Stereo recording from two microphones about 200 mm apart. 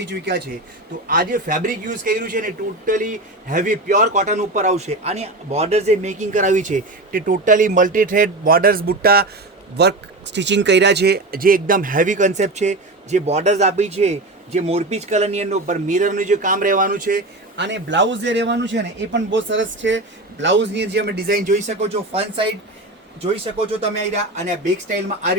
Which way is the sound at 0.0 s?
55° right (ahead or behind).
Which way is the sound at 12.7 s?
35° right (ahead or behind).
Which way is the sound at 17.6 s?
65° right (ahead or behind).